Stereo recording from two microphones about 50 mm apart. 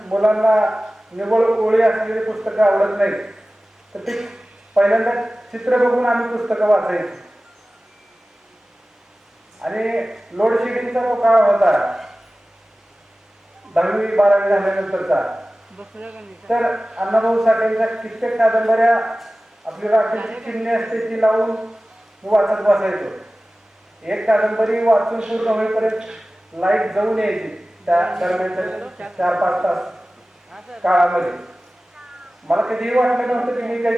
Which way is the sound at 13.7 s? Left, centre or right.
Centre.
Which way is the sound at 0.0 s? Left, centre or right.
Centre.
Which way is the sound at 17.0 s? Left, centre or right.
Centre.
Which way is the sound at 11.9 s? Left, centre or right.
Centre.